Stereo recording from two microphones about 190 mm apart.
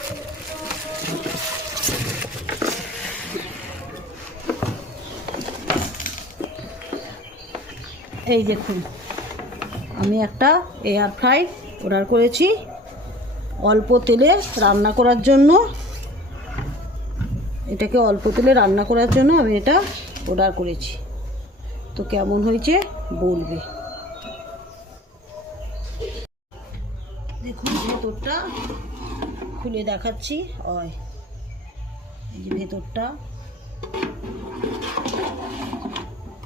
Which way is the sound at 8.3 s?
65° right (ahead or behind).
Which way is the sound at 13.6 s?
75° right (ahead or behind).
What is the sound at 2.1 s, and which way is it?
Roaring cats, 10° right (ahead or behind).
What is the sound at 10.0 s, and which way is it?
Speech, 50° right (ahead or behind).